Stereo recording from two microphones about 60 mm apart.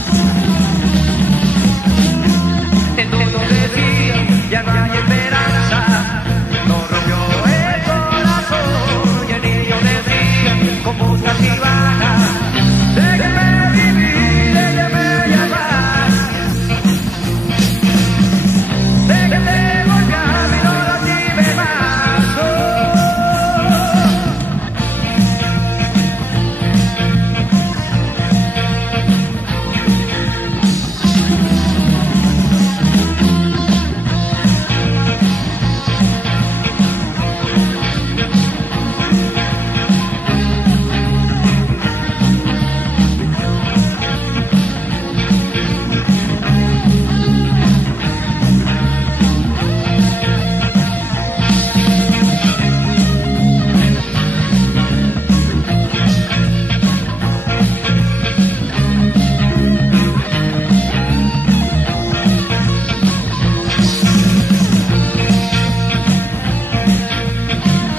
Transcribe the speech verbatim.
En todo decía, ya no hay esperanza, nos rompió el corazón. Y el niño decía, con voz casi baja, déjeme vivir, déjeme llamar, déjeme golpear y no lastime más.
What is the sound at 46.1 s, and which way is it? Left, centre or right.
Music, left.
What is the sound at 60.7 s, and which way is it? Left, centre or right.
Music, left.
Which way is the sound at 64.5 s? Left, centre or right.
Left.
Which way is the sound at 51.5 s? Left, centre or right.
Left.